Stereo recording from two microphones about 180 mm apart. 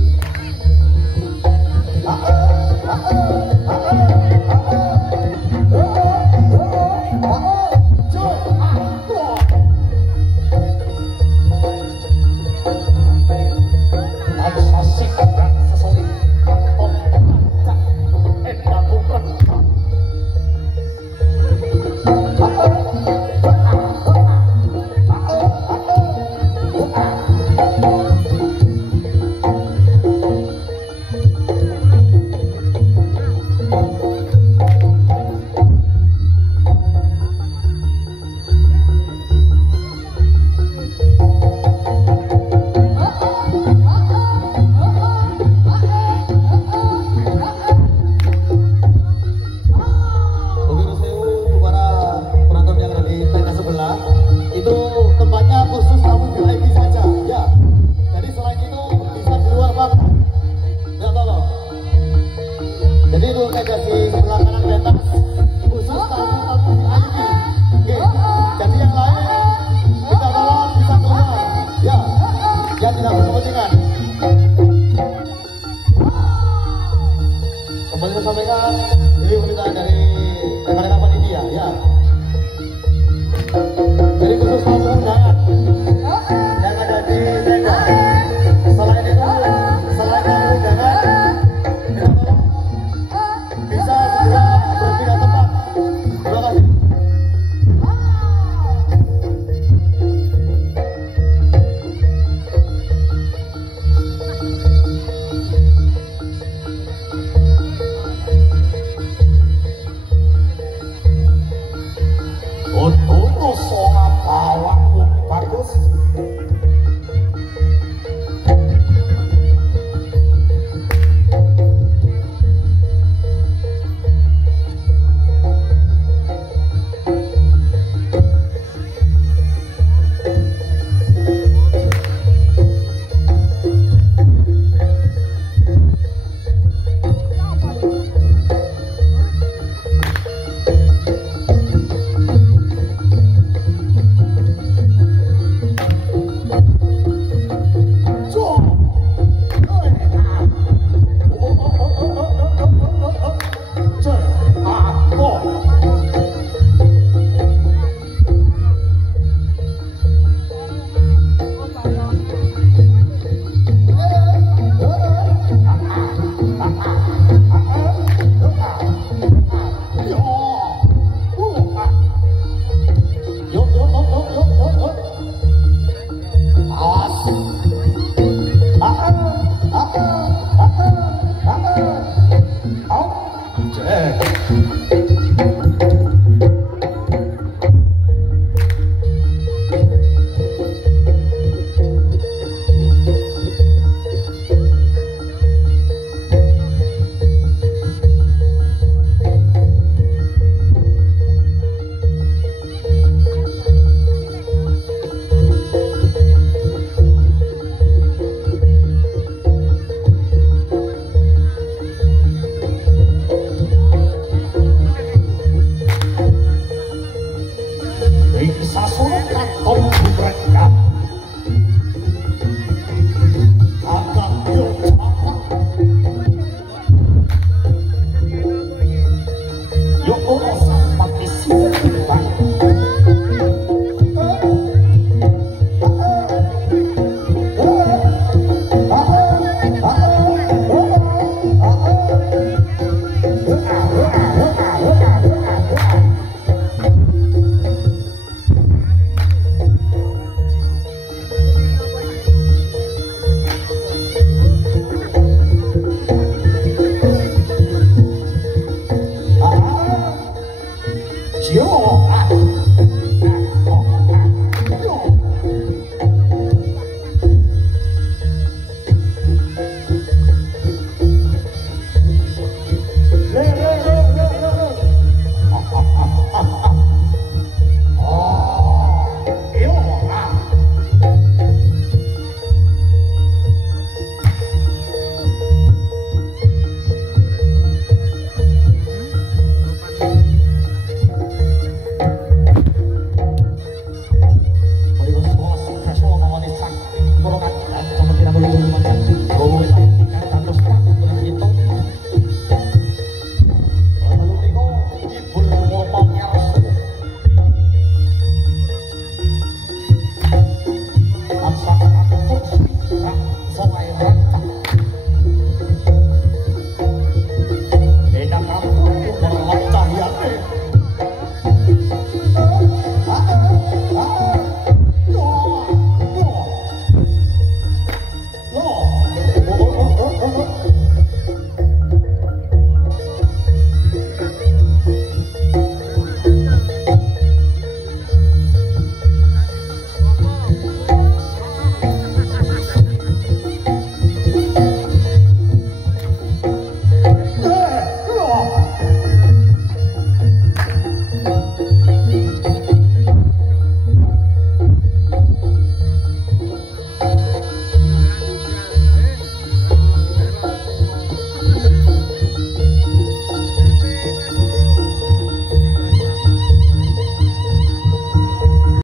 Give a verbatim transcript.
Sampaikan ini permintaan dari rekan-rekan panitia ya. Jadi khusus tamu undangan yang ada di tenda. Selain itu, selain tamu undangan, bisa segera berpindah tempat. Terima kasih. Untuk sholat awakmu bagus.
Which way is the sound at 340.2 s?
35° right (ahead or behind).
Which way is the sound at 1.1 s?
25° right (ahead or behind).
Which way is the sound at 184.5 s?
30° right (ahead or behind).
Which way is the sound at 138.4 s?
30° right (ahead or behind).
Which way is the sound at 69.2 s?
25° right (ahead or behind).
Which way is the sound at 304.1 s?
40° right (ahead or behind).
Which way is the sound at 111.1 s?
30° right (ahead or behind).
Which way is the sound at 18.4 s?
25° right (ahead or behind).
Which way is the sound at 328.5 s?
40° right (ahead or behind).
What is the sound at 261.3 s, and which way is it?
Music, 40° right (ahead or behind).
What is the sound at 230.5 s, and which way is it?
Music, 35° right (ahead or behind).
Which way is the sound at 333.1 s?
40° right (ahead or behind).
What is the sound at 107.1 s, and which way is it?
Music, 25° right (ahead or behind).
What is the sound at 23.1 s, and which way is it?
Music, 25° right (ahead or behind).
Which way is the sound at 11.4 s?
30° right (ahead or behind).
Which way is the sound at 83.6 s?
25° right (ahead or behind).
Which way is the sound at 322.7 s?
40° right (ahead or behind).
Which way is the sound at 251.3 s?
35° right (ahead or behind).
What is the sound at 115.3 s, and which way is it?
Music, 30° right (ahead or behind).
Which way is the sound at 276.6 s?
40° right (ahead or behind).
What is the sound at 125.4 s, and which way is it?
Music, 35° right (ahead or behind).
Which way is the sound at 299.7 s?
40° right (ahead or behind).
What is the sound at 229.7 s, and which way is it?
Bagpipes, 35° right (ahead or behind).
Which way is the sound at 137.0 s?
30° right (ahead or behind).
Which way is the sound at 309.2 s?
40° right (ahead or behind).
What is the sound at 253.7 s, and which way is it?
Music, 40° right (ahead or behind).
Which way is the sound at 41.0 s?
30° right (ahead or behind).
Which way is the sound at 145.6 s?
30° right (ahead or behind).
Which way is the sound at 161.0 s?
30° right (ahead or behind).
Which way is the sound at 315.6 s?
40° right (ahead or behind).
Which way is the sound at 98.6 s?
5° right (ahead or behind).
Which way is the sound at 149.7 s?
35° right (ahead or behind).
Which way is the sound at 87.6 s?
30° right (ahead or behind).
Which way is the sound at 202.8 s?
35° right (ahead or behind).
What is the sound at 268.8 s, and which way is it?
Music, 40° right (ahead or behind).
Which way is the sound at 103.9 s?
25° right (ahead or behind).